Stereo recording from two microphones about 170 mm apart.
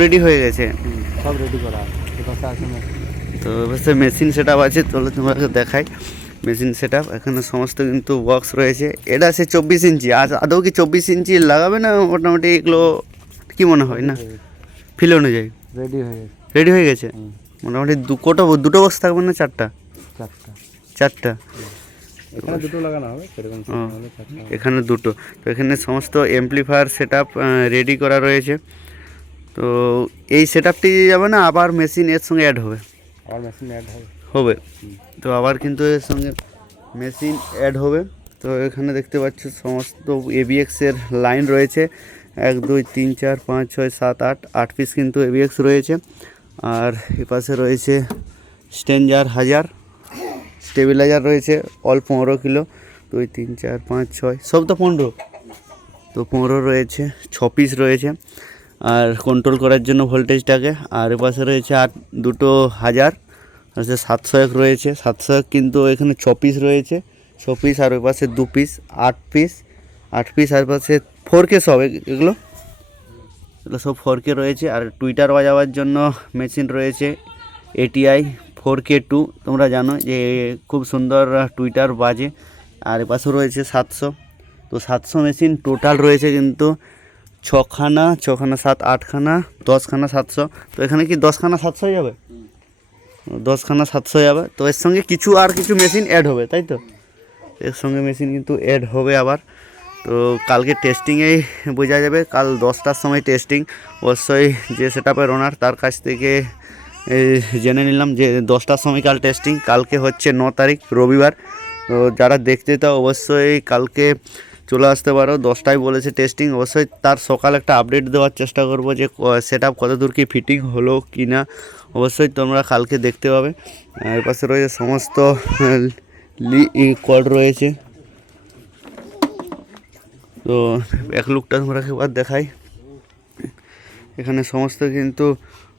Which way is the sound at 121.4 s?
20° right (ahead or behind).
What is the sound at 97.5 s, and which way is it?
Speech, centre (ahead or behind).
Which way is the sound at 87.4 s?
30° right (ahead or behind).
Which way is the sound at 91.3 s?
25° right (ahead or behind).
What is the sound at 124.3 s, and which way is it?
A child's voice, 15° right (ahead or behind).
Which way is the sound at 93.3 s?
35° right (ahead or behind).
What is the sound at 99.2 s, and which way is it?
Speech, 5° right (ahead or behind).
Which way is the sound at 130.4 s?
40° right (ahead or behind).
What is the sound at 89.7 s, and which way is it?
Speech, 20° right (ahead or behind).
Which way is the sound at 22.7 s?
50° left (ahead or behind).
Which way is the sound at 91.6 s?
40° right (ahead or behind).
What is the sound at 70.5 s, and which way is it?
Speech, 5° right (ahead or behind).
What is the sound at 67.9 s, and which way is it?
Speech, centre (ahead or behind).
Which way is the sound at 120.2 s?
45° right (ahead or behind).